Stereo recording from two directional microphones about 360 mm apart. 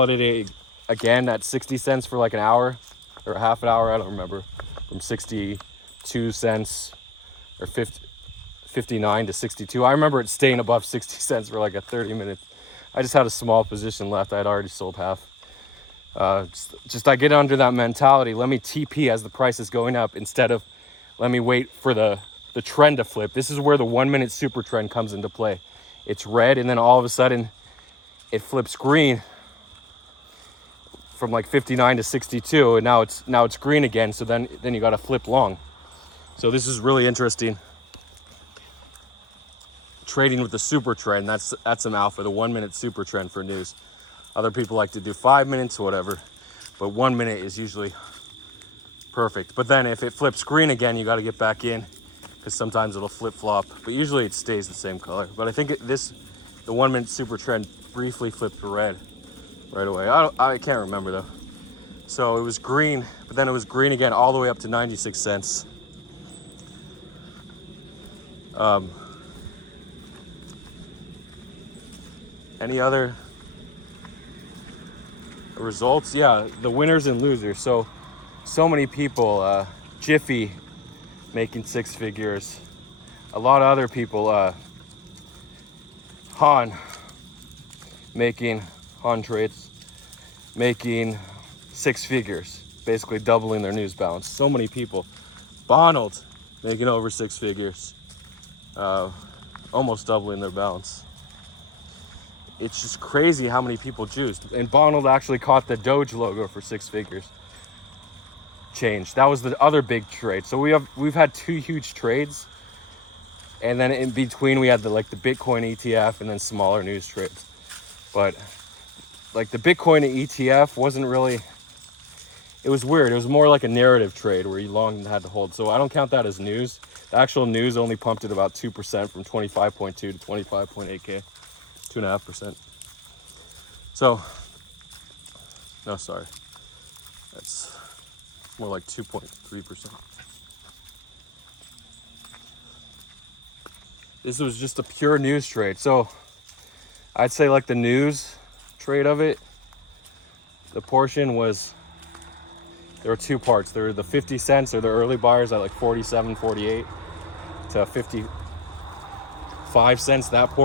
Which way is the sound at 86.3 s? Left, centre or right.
Centre.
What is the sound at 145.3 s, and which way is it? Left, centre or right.
Speech, centre.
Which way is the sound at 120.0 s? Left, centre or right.
Left.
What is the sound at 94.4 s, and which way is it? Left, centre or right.
Speech, left.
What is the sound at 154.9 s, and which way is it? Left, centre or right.
Speech, left.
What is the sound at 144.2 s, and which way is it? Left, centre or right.
Speech, centre.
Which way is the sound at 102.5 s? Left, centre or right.
Centre.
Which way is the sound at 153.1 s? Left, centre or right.
Left.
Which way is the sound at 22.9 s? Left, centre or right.
Centre.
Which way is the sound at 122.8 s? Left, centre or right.
Left.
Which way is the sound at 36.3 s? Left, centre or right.
Left.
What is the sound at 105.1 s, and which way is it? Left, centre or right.
Speech, centre.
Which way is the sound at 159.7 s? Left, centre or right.
Left.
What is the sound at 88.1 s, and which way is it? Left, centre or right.
Speech, centre.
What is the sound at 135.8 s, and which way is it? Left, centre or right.
Speech, centre.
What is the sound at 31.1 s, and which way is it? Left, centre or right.
Speech, centre.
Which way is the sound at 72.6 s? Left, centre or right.
Centre.